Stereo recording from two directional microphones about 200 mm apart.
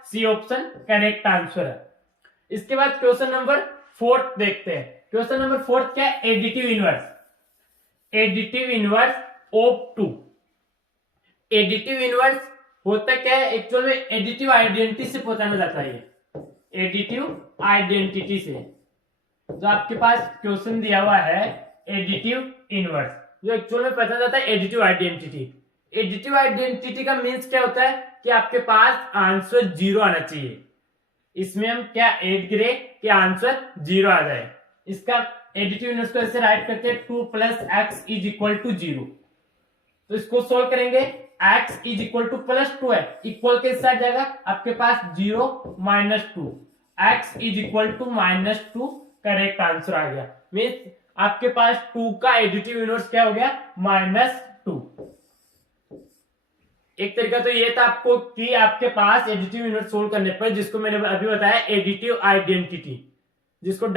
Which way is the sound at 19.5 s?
20° right (ahead or behind).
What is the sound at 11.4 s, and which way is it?
Speech, 10° right (ahead or behind).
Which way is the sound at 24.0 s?
10° right (ahead or behind).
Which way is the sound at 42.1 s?
15° right (ahead or behind).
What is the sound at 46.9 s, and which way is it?
A man's voice, 15° right (ahead or behind).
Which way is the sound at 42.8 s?
15° right (ahead or behind).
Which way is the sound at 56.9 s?
10° right (ahead or behind).